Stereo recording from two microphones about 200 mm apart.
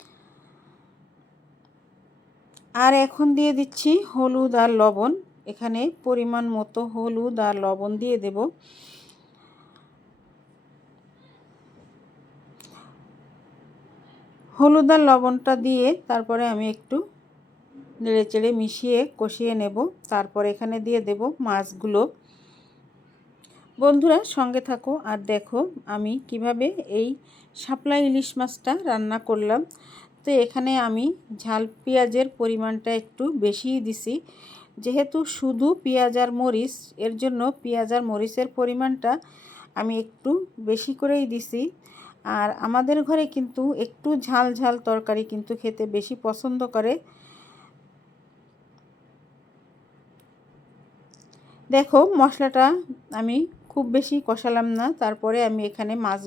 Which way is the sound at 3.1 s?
10° left (ahead or behind).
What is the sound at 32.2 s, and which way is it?
Speech, centre (ahead or behind).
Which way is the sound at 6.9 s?
5° left (ahead or behind).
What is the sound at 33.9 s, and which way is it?
A woman's voice, centre (ahead or behind).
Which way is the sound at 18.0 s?
5° left (ahead or behind).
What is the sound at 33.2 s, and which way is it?
Speech, 20° right (ahead or behind).